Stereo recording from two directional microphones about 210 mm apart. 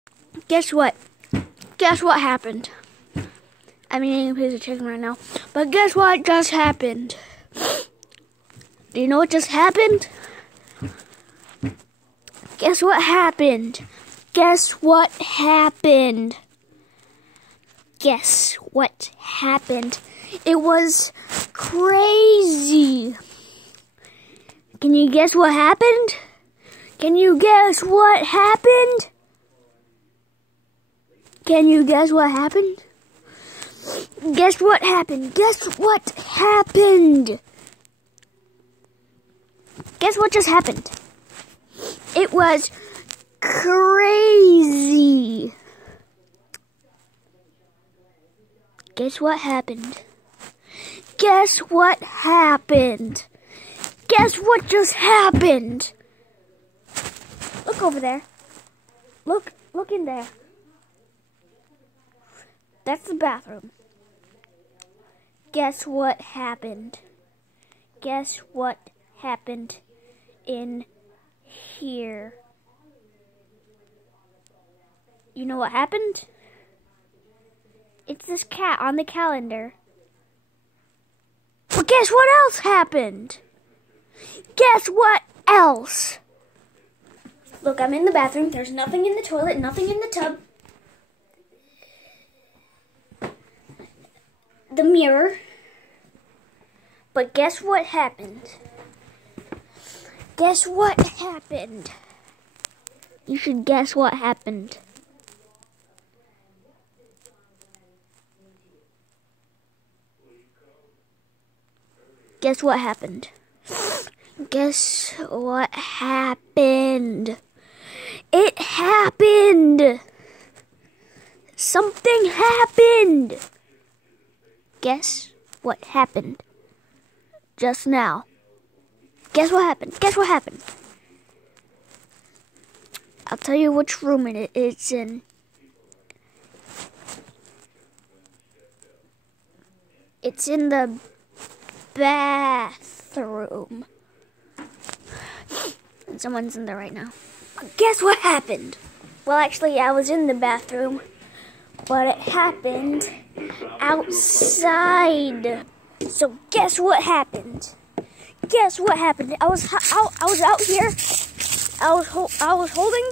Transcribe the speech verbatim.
guess what? Guess what happened? I'm eating a piece of chicken right now. But guess what just happened? Do you know what just happened? Guess what happened? Guess what happened? Guess what happened? It was crazy. Can you guess what happened? Can you guess what happened? Can you guess what happened? Guess what happened? Guess what happened? Guess what just happened? It was crazy. Guess what happened? Guess what happened? Guess what just happened? Look over there. Look, look in there. That's the bathroom. Guess what happened? Guess what happened in here? You know what happened? It's this cat on the calendar. But guess what else happened? Guess what else? Look, I'm in the bathroom. There's nothing in the toilet, nothing in the tub. The mirror. But guess what happened? Guess what happened? You should guess what happened. Guess what happened? Guess what happened? It happened! Something happened! Guess what happened? Just now. Guess what happened? Guess what happened? I'll tell you which room it it's in. It's in the bathroom. And someone's in there right now. But guess what happened? Well, actually, I was in the bathroom, but it happened outside. So guess what happened? Guess what happened? I was out. I was out here. I was. I was holding.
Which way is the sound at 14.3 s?
10° left (ahead or behind).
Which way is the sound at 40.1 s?
10° left (ahead or behind).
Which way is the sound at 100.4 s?
20° right (ahead or behind).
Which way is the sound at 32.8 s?
15° left (ahead or behind).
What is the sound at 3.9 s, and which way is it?
Speech, 5° right (ahead or behind).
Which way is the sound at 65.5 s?
10° left (ahead or behind).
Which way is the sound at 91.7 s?
20° left (ahead or behind).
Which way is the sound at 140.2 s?
Centre (ahead or behind).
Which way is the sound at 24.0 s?
10° left (ahead or behind).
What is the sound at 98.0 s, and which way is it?
A child's voice, 15° left (ahead or behind).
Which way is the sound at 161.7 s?
10° right (ahead or behind).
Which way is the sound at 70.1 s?
10° left (ahead or behind).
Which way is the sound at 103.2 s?
15° right (ahead or behind).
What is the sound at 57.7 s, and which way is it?
Speech, 15° left (ahead or behind).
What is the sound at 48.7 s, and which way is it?
A child's voice, centre (ahead or behind).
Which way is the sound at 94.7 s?
25° left (ahead or behind).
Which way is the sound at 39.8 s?
15° left (ahead or behind).